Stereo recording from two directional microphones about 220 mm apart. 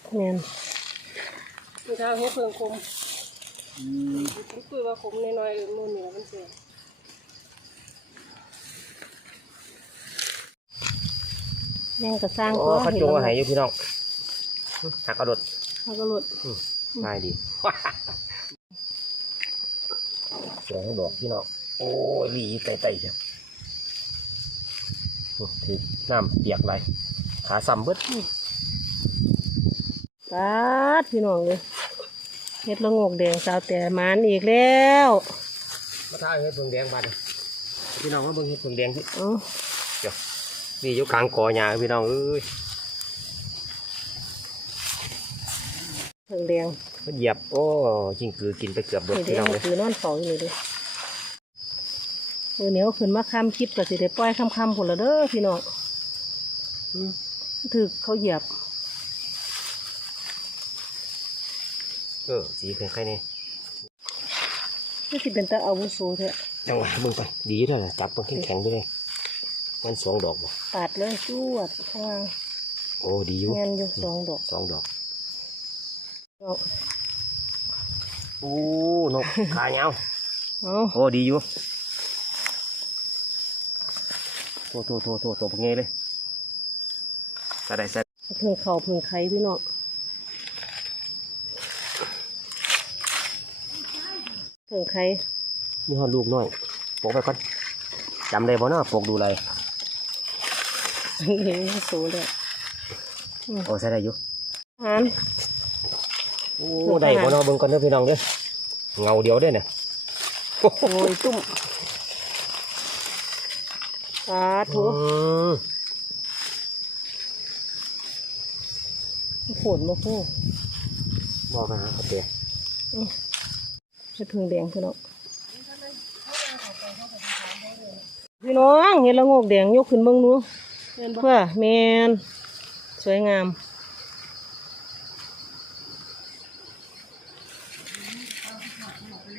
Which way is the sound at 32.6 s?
Centre (ahead or behind).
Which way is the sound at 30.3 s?
5° left (ahead or behind).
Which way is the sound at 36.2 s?
50° left (ahead or behind).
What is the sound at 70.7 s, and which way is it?
Speech, centre (ahead or behind).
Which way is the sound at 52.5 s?
Centre (ahead or behind).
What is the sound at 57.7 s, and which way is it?
Speech, 15° left (ahead or behind).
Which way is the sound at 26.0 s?
20° right (ahead or behind).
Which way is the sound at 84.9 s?
10° right (ahead or behind).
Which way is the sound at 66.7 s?
35° left (ahead or behind).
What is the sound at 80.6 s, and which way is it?
Speech, centre (ahead or behind).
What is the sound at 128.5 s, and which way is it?
Speech, centre (ahead or behind).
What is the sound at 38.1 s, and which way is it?
Speech, 50° left (ahead or behind).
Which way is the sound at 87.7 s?
Centre (ahead or behind).